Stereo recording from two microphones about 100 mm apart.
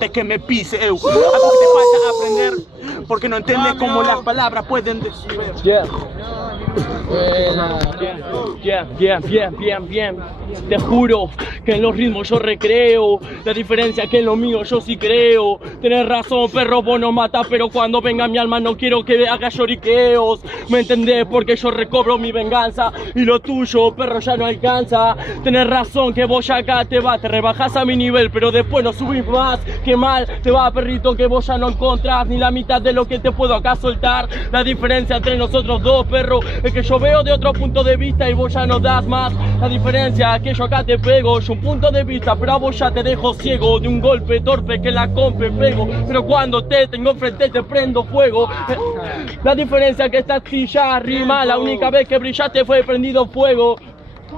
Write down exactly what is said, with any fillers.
que me pise, eu. Algo que te falta aprender, porque no entiendes cómo las palabras pueden decir. Yeah. Bien, bien, bien, bien, bien. Te juro que en los ritmos yo recreo. La diferencia que en lo mío yo sí creo. Tenés razón, perro, vos no matas, pero cuando venga mi alma no quiero que haga lloriqueos. ¿Me entendés? Porque yo recobro mi venganza y lo tuyo, perro, ya no alcanza. Tenés razón que vos ya acá te vas, te rebajás a mi nivel, pero después no subís más. Qué mal te va, perrito, que vos ya no encontrás ni la mitad de lo que te puedo acá soltar. La diferencia entre nosotros dos, perro, es que yo veo de otro punto de vista y vos ya no das más. La diferencia es que yo acá te pego, yo un punto de vista, pero a vos ya te dejo ciego. De un golpe torpe que la compe pego, pero cuando te tengo enfrente te prendo fuego. La diferencia es que esta astilla rima, la única vez que brillaste fue prendido fuego.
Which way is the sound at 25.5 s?
20° right (ahead or behind).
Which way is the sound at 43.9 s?
10° left (ahead or behind).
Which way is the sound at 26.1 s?
15° right (ahead or behind).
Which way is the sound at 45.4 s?
20° left (ahead or behind).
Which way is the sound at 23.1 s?
15° right (ahead or behind).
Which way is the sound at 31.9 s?
10° right (ahead or behind).